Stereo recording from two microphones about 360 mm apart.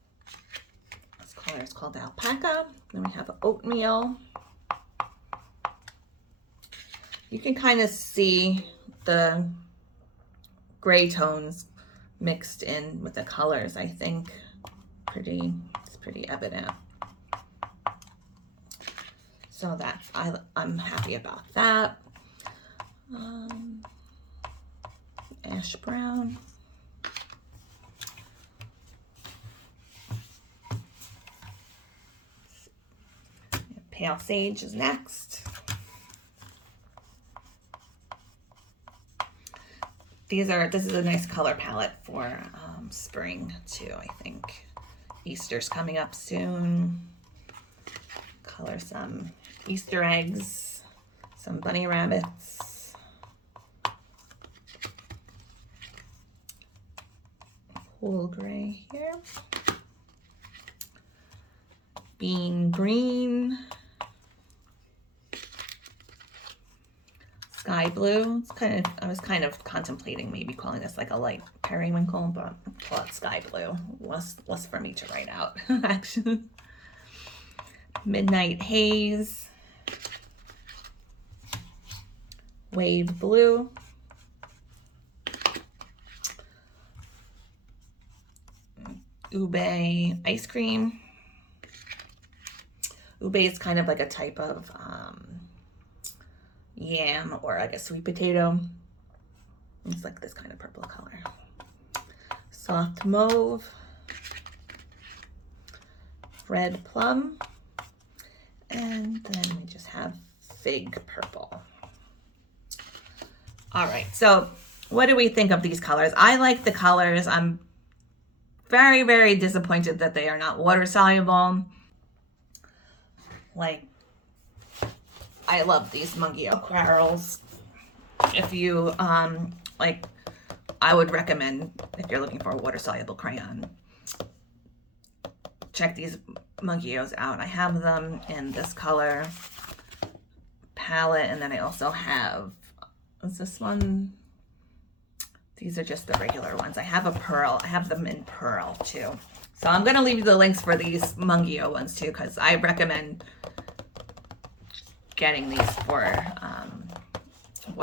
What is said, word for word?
This color is called Alpaca. Then we have Oatmeal. You can kind of see the gray tones mixed in with the colors, I think. Pretty, it's pretty evident. So that's, I, I'm happy about that. Um, ash brown. Pale Sage is next. These are, this is a nice color palette for um, spring too, I think. Easter's coming up soon. Color some Easter eggs, some bunny rabbits. Cool gray here. Bean green. Sky blue. It's kind of, I was kind of contemplating maybe calling this like a light periwinkle, but I'll call it sky blue. Less, less for me to write out, actually. Midnight Haze. Wave blue. Ube ice cream. Ube is kind of like a type of um, yam or like a sweet potato. It's like this kind of purple color. Soft mauve. Red plum. And then we just have fig purple. All right, so what do we think of these colors? I like the colors. I'm very, very disappointed that they are not water soluble. Like, I love these Monkey Aquarels. If you, um, like, I would recommend, if you're looking for a water soluble crayon, check these Monkeys out. I have them in this color palette, and then I also have, is this one? These are just the regular ones. I have a pearl. I have them in pearl too. So I'm going to leave you the links for these Mungyo ones too, because I recommend getting these for um,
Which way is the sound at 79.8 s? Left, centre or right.
Right.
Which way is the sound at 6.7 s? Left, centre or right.
Right.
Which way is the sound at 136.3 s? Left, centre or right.
Centre.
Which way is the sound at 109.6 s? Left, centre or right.
Centre.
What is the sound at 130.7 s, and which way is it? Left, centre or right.
Speech, centre.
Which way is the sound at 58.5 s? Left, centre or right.
Centre.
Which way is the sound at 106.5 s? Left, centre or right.
Centre.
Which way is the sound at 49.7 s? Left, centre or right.
Centre.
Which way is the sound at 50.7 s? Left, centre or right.
Centre.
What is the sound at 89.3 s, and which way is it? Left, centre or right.
Speech, centre.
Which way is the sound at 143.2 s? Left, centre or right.
Centre.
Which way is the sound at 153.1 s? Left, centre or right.
Centre.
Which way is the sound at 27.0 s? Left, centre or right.
Right.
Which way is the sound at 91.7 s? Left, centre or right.
Right.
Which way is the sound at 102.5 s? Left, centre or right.
Centre.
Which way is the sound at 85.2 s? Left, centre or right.
Right.